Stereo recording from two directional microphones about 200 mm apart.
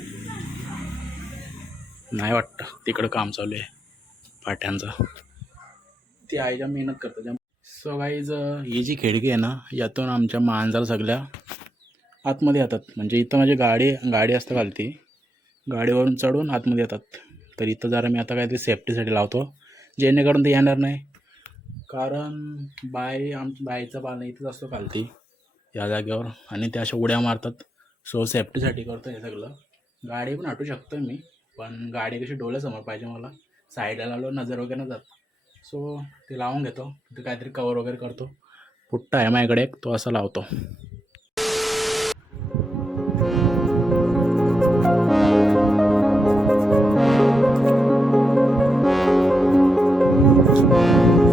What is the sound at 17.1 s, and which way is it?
Speech, 15° right (ahead or behind).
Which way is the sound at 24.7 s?
25° right (ahead or behind).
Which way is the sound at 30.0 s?
10° right (ahead or behind).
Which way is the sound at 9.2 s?
10° right (ahead or behind).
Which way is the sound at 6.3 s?
15° right (ahead or behind).